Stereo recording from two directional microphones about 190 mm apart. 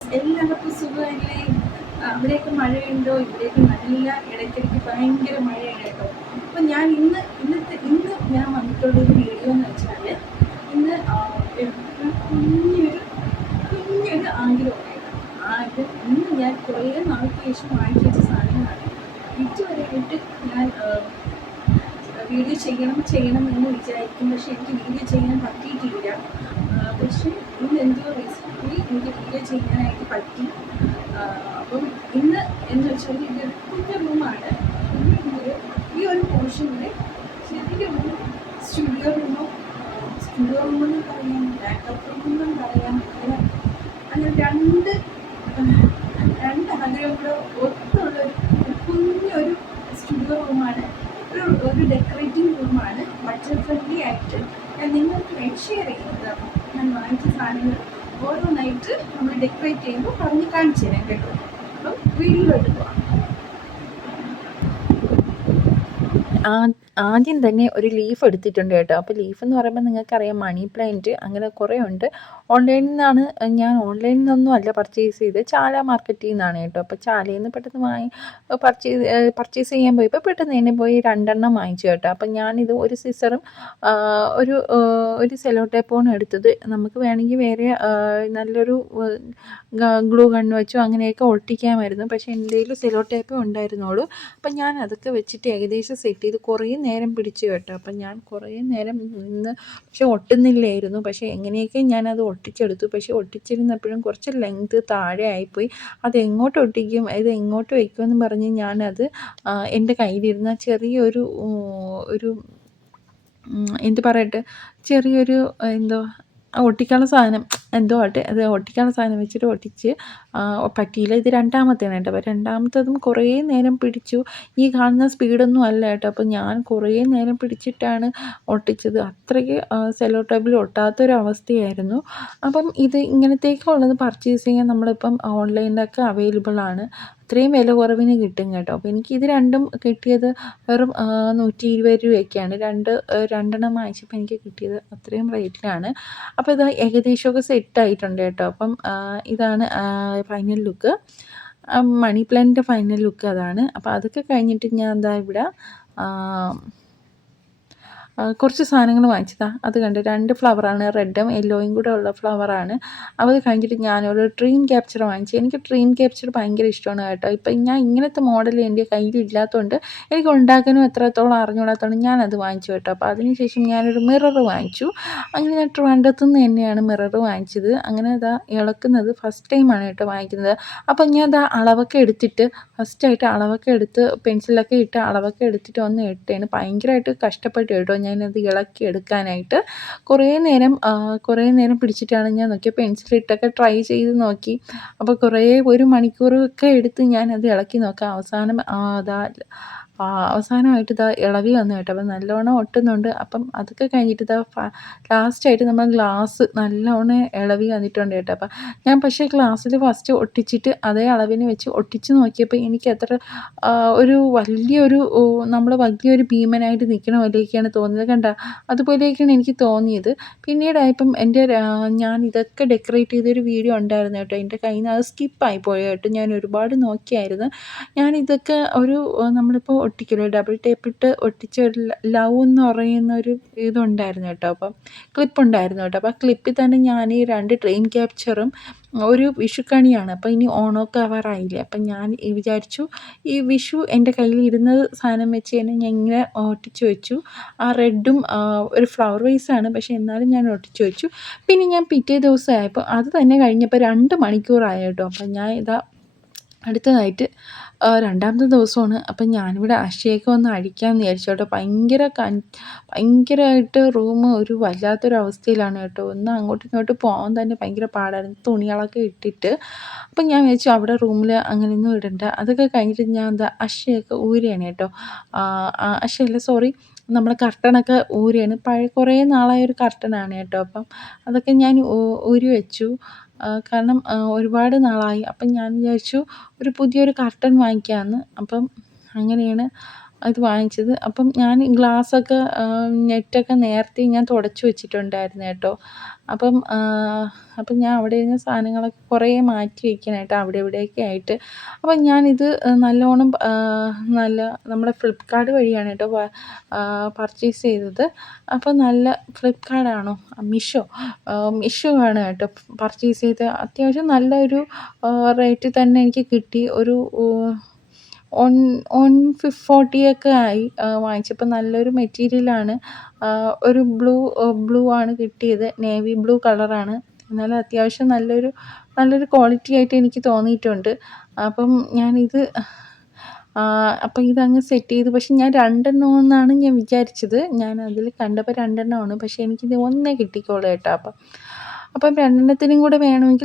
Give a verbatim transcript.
എല്ലാവർക്കും സുഖമല്ലേ? അവിടെയൊക്കെ മഴയുണ്ടോ? ഇവിടെയൊക്കെ നല്ല ഇടയ്ക്കിടയ്ക്ക് ഭയങ്കര മഴയാണ് കേട്ടോ. അപ്പോൾ ഞാൻ ഇന്ന് ഇന്നത്തെ ഇന്ന് ഞാൻ വന്നിട്ടുള്ളൊരു വീഡിയോ എന്ന് വെച്ചാൽ, ഇന്ന് കുഞ്ഞൊരു കുഞ്ഞൊരു ആഗ്രഹമായിരുന്നു. ആദ്യം ഇന്ന് ഞാൻ കുറേ നാൾക്ക് ശേഷം വാങ്ങിച്ചു വെച്ച സാധനങ്ങളാണ്. ഇതുവരെയായിട്ട് ഞാൻ വീഡിയോ ചെയ്യണം ചെയ്യണം എന്ന് വിചാരിക്കും, പക്ഷേ എനിക്ക് വീഡിയോ ചെയ്യാൻ പറ്റിയിട്ടില്ല. പക്ഷേ ഇന്ന് എന്തോ റീസെൻ്റ്ലി എനിക്ക് വീഡിയോ ചെയ്യാനായിട്ട് പറ്റി. അപ്പം ഇന്ന് എന്ന് വെച്ചാൽ ഇതൊരു കുഞ്ഞ റൂമാണ്. ഈ ഒരു പോർഷനിൽ ചെറിയ റൂം, സ്റ്റുഡിയോ റൂമോ സ്റ്റുഡിയോ റൂമെന്നും പറയാം, ബാക്കപ്പ് റൂമെന്നും പറയാം. അങ്ങനെ അങ്ങനെ രണ്ട് രണ്ട് ആഗ്രഹം കൂടെ ഒത്തുള്ളൊരു കുഞ്ഞൊരു സ്റ്റുഡിയോ റൂമാണ്. ഒരു ഒരു ഡെക്കറേറ്റിംഗ് റൂമാണ്. ബഡ്ജറ്റ് ഫ്രണ്ട്ലി ആയിട്ട് ഞാൻ നിങ്ങൾക്ക് വേണ്ടി ഷെയർ ചെയ്യുന്നതാണ്. ഞാൻ വാങ്ങിച്ച സാധനങ്ങൾ ഓരോന്നായിട്ട് നമ്മൾ ഡെക്കറേറ്റ് ചെയ്യുമ്പോൾ പറഞ്ഞ് കാണിച്ചു തരാം കേട്ടോ. അപ്പം വീഡിയോയിലോട്ട് പോകാം. ആദ്യം തന്നെ ഒരു ലീഫ് എടുത്തിട്ടുണ്ട് കേട്ടോ. അപ്പോൾ ലീഫ് എന്ന് പറയുമ്പോൾ നിങ്ങൾക്കറിയാം, മണി പ്ലാന്റ് അങ്ങനെ കുറേ ഉണ്ട്. ഓൺലൈനിൽ നിന്നാണ് ഞാൻ ഓൺലൈനിൽ നിന്നൊന്നും അല്ല പർച്ചേസ് ചെയ്ത്, ചാല മാർക്കറ്റിൽ നിന്നാണ് കേട്ടോ. അപ്പോൾ ചാലയിൽ നിന്ന് പെട്ടെന്ന് വാങ്ങി പർച്ചേസ് പർച്ചേസ് ചെയ്യാൻ പോയപ്പോൾ പെട്ടെന്ന് തന്നെ പോയി രണ്ടെണ്ണം വാങ്ങിച്ചു കേട്ടോ. അപ്പം ഞാനിത് ഒരു സിസറും ഒരു ഒരു സെലോ ടേപ്പുമാണ് എടുത്തത്. നമുക്ക് വേണമെങ്കിൽ വേറെ നല്ലൊരു ഗ്ലൂ ഗണ്ണ് വെച്ചോ അങ്ങനെയൊക്കെ ഒട്ടിക്കാമായിരുന്നു. പക്ഷേ എൻ്റെ കയ്യിൽ സെലോ ടേപ്പേ ഉണ്ടായിരുന്നുള്ളൂ. അപ്പം ഞാൻ അതൊക്കെ വെച്ചിട്ട് ഏകദേശം സെറ്റ് ചെയ്ത് കുറേ നേരം പിടിച്ചു കേട്ടോ. അപ്പം ഞാൻ കുറേ നേരം നിന്ന് പക്ഷെ ഒട്ടുന്നില്ലായിരുന്നു. പക്ഷേ എങ്ങനെയൊക്കെ ഞാനത് ഒട്ടിച്ചെടുത്തു. പക്ഷേ ഒട്ടിച്ചിരുന്നപ്പോഴും കുറച്ച് ലെങ്ത് താഴെ ആയിപ്പോയി. അത് എങ്ങോട്ട് ഒട്ടിക്കും, ഇത് എങ്ങോട്ട് വയ്ക്കുമെന്ന് പറഞ്ഞ് ഞാനത് എൻ്റെ കയ്യിലിരുന്ന ചെറിയൊരു ഒരു എന്ത് പറയട്ടെ ചെറിയൊരു എന്തോ ഒട്ടിക്കാനുള്ള സാധനം എന്തോ ആട്ടെ അത് ഒട്ടിക്കാനുള്ള സാധനം വെച്ചിട്ട് ഒട്ടിച്ച് പറ്റിയില്ല. ഇത് രണ്ടാമത്തെയാണ് കേട്ടോ. അപ്പോൾ രണ്ടാമത്തതും കുറേ നേരം പിടിച്ചു. ഈ കാണുന്ന സ്പീഡൊന്നും അല്ല കേട്ടോ. അപ്പോൾ ഞാൻ കുറേ നേരം പിടിച്ചിട്ടാണ് ഒട്ടിച്ചത്. അത്രയ്ക്ക് സെല്ലോ ടേപ്പിൽ ഒട്ടാത്തൊരവസ്ഥയായിരുന്നു. അപ്പം ഇത് ഇങ്ങനത്തേക്കുള്ളത് പർച്ചേസ് ചെയ്യാൻ നമ്മളിപ്പം ഓൺലൈനിലൊക്കെ അവൈലബിൾ ആണ്. അത്രയും വില കുറവിന് കിട്ടും കേട്ടോ. അപ്പോൾ എനിക്കിത് രണ്ടും കിട്ടിയത് വെറും നൂറ്റി ഇരുപത് രൂപയൊക്കെയാണ്. രണ്ട് രണ്ടെണ്ണം വാങ്ങിച്ചപ്പോൾ എനിക്ക് കിട്ടിയത് അത്രയും റേറ്റിനാണ്. അപ്പോൾ ഇത് ഏകദേശമൊക്കെ സെറ്റായിട്ടുണ്ട് കേട്ടോ. അപ്പം ഇതാണ് ഫൈനൽ ലുക്ക്, മണി പ്ലാന്റിൻ്റെ ഫൈനൽ ലുക്ക് അതാണ്. അപ്പോൾ അതൊക്കെ കഴിഞ്ഞിട്ട് ഞാൻ എന്താ ഇവിടെ കുറച്ച് സാധനങ്ങൾ വാങ്ങിച്ചതാണ്. അത് കണ്ട് രണ്ട് ഫ്ലവറാണ്, റെഡും യെല്ലോയും കൂടെ ഉള്ള ഫ്ലവറാണ്. അത് കഴിഞ്ഞിട്ട് ഞാനൊരു ഡ്രീം ക്യാപ്ചർ വാങ്ങിച്ചു. എനിക്ക് ഡ്രീം ക്യാപ്ചർ ഭയങ്കര ഇഷ്ടമാണ് കേട്ടോ. ഇപ്പം ഞാൻ ഇങ്ങനത്തെ മോഡൽ എൻ്റെ കയ്യിലില്ലാത്തതുകൊണ്ട് എനിക്ക് ഉണ്ടാക്കാനും എത്രത്തോളം അറിഞ്ഞുകൂടാത്തതുകൊണ്ട് ഞാനത് വാങ്ങിച്ചു കേട്ടോ. അപ്പോൾ അതിനുശേഷം ഞാനൊരു മിറർ വാങ്ങിച്ചു. അങ്ങനെ ഞാൻ ട്രിവാൻഡ്രത്തു നിന്ന് തന്നെയാണ് മിറർ വാങ്ങിച്ചത്. അങ്ങനെ അതാ ഇളക്കുന്നത് ഫസ്റ്റ് ടൈമാണ് കേട്ടോ വാങ്ങിക്കുന്നത്. അപ്പം ഞാൻ അതാ അളവൊക്കെ എടുത്തിട്ട് ഫസ്റ്റായിട്ട് അളവൊക്കെ എടുത്ത് പെൻസിലൊക്കെ ഇട്ട് അളവൊക്കെ എടുത്തിട്ട് ഒന്ന് ഇട്ടേന്. ഭയങ്കരമായിട്ട് കഷ്ടപ്പെട്ടു കേട്ടോ ഞാനത് ഇളക്കി എടുക്കാനായിട്ട്. കുറേ നേരം കുറേ നേരം പിടിച്ചിട്ടാണ് ഞാൻ നോക്കിയത്. പെൻസിലിട്ടൊക്കെ ട്രൈ ചെയ്ത് നോക്കി. അപ്പോൾ കുറേ ഒരു മണിക്കൂറൊക്കെ എടുത്ത് ഞാനത് ഇളക്കി നോക്കാം. അവസാനം അതാ അവസാനമായിട്ട് ഇതാ ഇളവി വന്നു കേട്ടോ. അപ്പം നല്ലോണം ഒട്ടുന്നുണ്ട്. അപ്പം അതൊക്കെ കഴിഞ്ഞിട്ട് ഇതാ ലാസ്റ്റായിട്ട് നമ്മൾ ഗ്ലാസ് നല്ലോണം ഇളവി വന്നിട്ടുണ്ട് കേട്ടോ. അപ്പം ഞാൻ പക്ഷേ ഗ്ലാസ്സിൽ ഫസ്റ്റ് ഒട്ടിച്ചിട്ട് അതേ അളവിന് വെച്ച് ഒട്ടിച്ച് നോക്കിയപ്പോൾ എനിക്ക് അത്ര ഒരു വലിയൊരു നമ്മൾ വലിയൊരു ഭീമനായിട്ട് നിൽക്കണ പോലെയൊക്കെയാണ് തോന്നിയത്. കണ്ട അതുപോലെയൊക്കെയാണ് എനിക്ക് തോന്നിയത്. പിന്നീടായപ്പം എൻ്റെ ഞാൻ ഇതൊക്കെ ഡെക്കറേറ്റ് ചെയ്തൊരു വീഡിയോ ഉണ്ടായിരുന്നു കേട്ടോ. എൻ്റെ കയ്യിൽ നിന്ന് അത് സ്കിപ്പായി പോയി കേട്ടോ. ഞാൻ ഒരുപാട് നോക്കിയായിരുന്നു. ഞാനിതൊക്കെ ഒരു നമ്മളിപ്പോൾ ഒട്ടിക്കില്ല ഡബിൾ ടേപ്പ് ഇട്ട് ഒട്ടിച്ച ഒരു ലവ് എന്ന് പറയുന്ന ഒരു ഇതുണ്ടായിരുന്നു കേട്ടോ. അപ്പം ക്ലിപ്പുണ്ടായിരുന്നു കേട്ടോ. അപ്പോൾ ആ ക്ലിപ്പിൽ തന്നെ ഞാൻ ഈ രണ്ട് ട്രെയിൻ ക്യാപ്ചറും ഒരു വിഷുക്കണിയാണ്. അപ്പോൾ ഇനി ഓണമൊക്കെ ആവാറായില്ലേ. അപ്പം ഞാൻ വിചാരിച്ചു ഈ വിഷു എൻ്റെ കയ്യിൽ ഇരുന്ന സാധനം വെച്ച് തന്നെ ഞാൻ ഇങ്ങനെ ഒട്ടിച്ച് വെച്ചു. ആ റെഡും ഒരു ഫ്ലവർ വൈസാണ്, പക്ഷേ എന്നാലും ഞാൻ ഒട്ടിച്ച് വെച്ചു. പിന്നെ ഞാൻ പിറ്റേ ദിവസമായപ്പോൾ അത് തന്നെ കഴിഞ്ഞപ്പോൾ രണ്ട് മണിക്കൂറായി കേട്ടോ. അപ്പം ഞാൻ ഇതാ അടുത്തതായിട്ട് രണ്ടാമത്തെ ദിവസമാണ്. അപ്പം ഞാനിവിടെ അക്ഷയൊക്കെ ഒന്ന് അഴിക്കാമെന്ന് വിചാരിച്ചു കേട്ടോ. ഭയങ്കര കൺ ഭയങ്കരമായിട്ട് റൂം ഒരു വല്ലാത്തൊരവസ്ഥയിലാണ് കേട്ടോ. ഒന്ന് അങ്ങോട്ടും ഇങ്ങോട്ട് പോകാൻ തന്നെ ഭയങ്കര പാടായിരുന്നു, തുണികളൊക്കെ ഇട്ടിട്ട്. അപ്പം ഞാൻ വിചാരിച്ചു അവിടെ റൂമിൽ അങ്ങനെയൊന്നും ഇടണ്ട. അതൊക്കെ കഴിഞ്ഞിട്ട് ഞാൻ എന്താ അക്ഷയൊക്കെ ഊരുകയാണ് കേട്ടോ. അക്ഷയല്ല സോറി നമ്മൾ കർട്ടനൊക്കെ ഊരുകയാണ്. പഴയ കുറേ നാളായൊരു കർട്ടനാണ് കേട്ടോ. അപ്പം അതൊക്കെ ഞാൻ ഊരി വെച്ചു. കാരണം ഒരുപാട് നാളായി. അപ്പം ഞാൻ വിചാരിച്ചു ഒരു പുതിയൊരു കർട്ടൻ വാങ്ങിക്കാമെന്ന്. അപ്പം അങ്ങനെയാണ് അത് വാങ്ങിച്ചത്. അപ്പം ഞാൻ ഗ്ലാസ്സൊക്കെ നെറ്റൊക്കെ നേരത്തെ ഞാൻ തുടച്ച് വെച്ചിട്ടുണ്ടായിരുന്നു കേട്ടോ. അപ്പം അപ്പം ഞാൻ അവിടെ ഇരുന്ന സാധനങ്ങളൊക്കെ കുറേ മാറ്റി വയ്ക്കാനായിട്ട് അവിടെ ഇവിടെയൊക്കെ ആയിട്ട്. അപ്പം ഞാനിത് നല്ലോണം നല്ല നമ്മുടെ ഫ്ലിപ്കാർട്ട് വഴിയാണ് കേട്ടോ പർച്ചേസ് ചെയ്തത്. അപ്പോൾ നല്ല ഫ്ലിപ്കാർട്ടാണോ മീഷോ മീഷോ ആണ് കേട്ടോ പർച്ചേസ് ചെയ്ത്. അത്യാവശ്യം നല്ലൊരു റേറ്റ് തന്നെ എനിക്ക് കിട്ടി. ഒരു വൺ വൺ ഫിഫ് ഫോർട്ടിയൊക്കെ ആയി വാങ്ങിച്ചപ്പോൾ. നല്ലൊരു മെറ്റീരിയലാണ്. ഒരു ബ്ലൂ ബ്ലൂ ആണ് കിട്ടിയത്, നേവി ബ്ലൂ കളറാണ്. എന്നാലും അത്യാവശ്യം നല്ലൊരു നല്ലൊരു ക്വാളിറ്റി ആയിട്ട് എനിക്ക് തോന്നിയിട്ടുണ്ട്. അപ്പം ഞാനിത് അപ്പം ഇതങ്ങ് സെറ്റ് ചെയ്തു. പക്ഷെ ഞാൻ രണ്ടെണ്ണം എന്നാണ് ഞാൻ വിചാരിച്ചത്. ഞാൻ അതിൽ കണ്ടപ്പോൾ രണ്ടെണ്ണമാണ്, പക്ഷേ എനിക്കിത് ഒന്നേ കിട്ടിക്കോളൂ കേട്ടോ. അപ്പം അപ്പം രണ്ടെണ്ണത്തിനും കൂടെ വേണമെങ്കിൽ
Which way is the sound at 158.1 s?
5° left (ahead or behind).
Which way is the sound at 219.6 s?
20° right (ahead or behind).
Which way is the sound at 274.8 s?
5° left (ahead or behind).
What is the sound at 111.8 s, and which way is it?
Speech, 5° left (ahead or behind).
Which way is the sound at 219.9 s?
Centre (ahead or behind).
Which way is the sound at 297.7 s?
5° left (ahead or behind).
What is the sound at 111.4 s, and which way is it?
Speech, 20° right (ahead or behind).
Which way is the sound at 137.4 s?
10° left (ahead or behind).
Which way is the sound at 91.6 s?
5° left (ahead or behind).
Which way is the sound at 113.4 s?
5° left (ahead or behind).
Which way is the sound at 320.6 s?
5° left (ahead or behind).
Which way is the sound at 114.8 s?
10° left (ahead or behind).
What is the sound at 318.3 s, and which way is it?
Speech, centre (ahead or behind).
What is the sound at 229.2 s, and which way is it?
Speech, centre (ahead or behind).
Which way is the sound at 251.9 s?
Centre (ahead or behind).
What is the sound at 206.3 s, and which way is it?
A woman's voice, 5° left (ahead or behind).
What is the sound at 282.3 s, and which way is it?
Speech, centre (ahead or behind).